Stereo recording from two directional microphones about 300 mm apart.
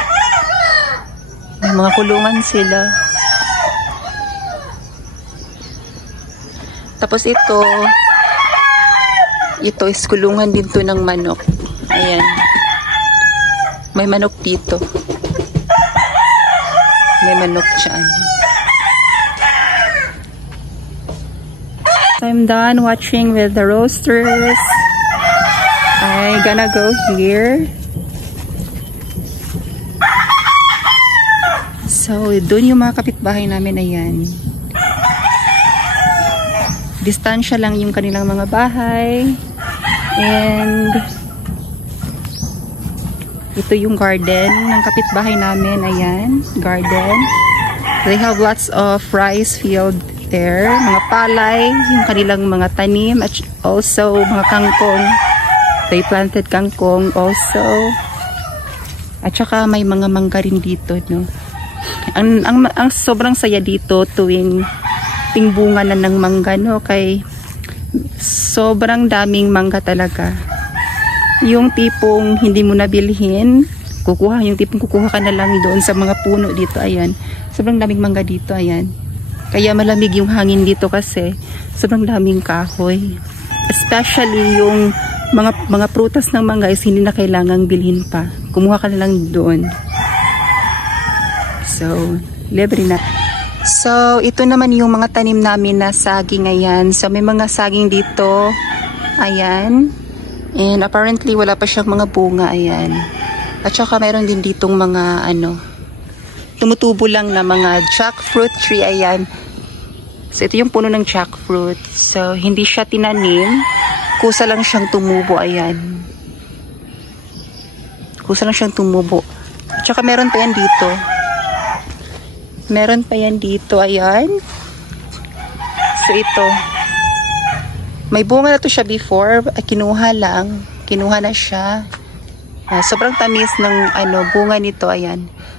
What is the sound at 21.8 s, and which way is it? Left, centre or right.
Chicken, right.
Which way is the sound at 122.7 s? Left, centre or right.
Centre.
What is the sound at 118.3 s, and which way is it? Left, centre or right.
Speech, centre.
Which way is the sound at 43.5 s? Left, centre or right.
Centre.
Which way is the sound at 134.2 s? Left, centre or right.
Right.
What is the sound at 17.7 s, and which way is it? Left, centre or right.
Speech, centre.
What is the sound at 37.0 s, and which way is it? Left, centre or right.
A woman's voice, centre.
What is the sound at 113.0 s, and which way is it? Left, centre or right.
Chicken, centre.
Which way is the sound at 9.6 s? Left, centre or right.
Centre.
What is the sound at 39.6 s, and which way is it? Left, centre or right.
Chicken, centre.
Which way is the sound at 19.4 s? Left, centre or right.
Right.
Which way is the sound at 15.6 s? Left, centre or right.
Centre.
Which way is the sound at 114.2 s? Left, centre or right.
Centre.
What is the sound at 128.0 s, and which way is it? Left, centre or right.
Speech, centre.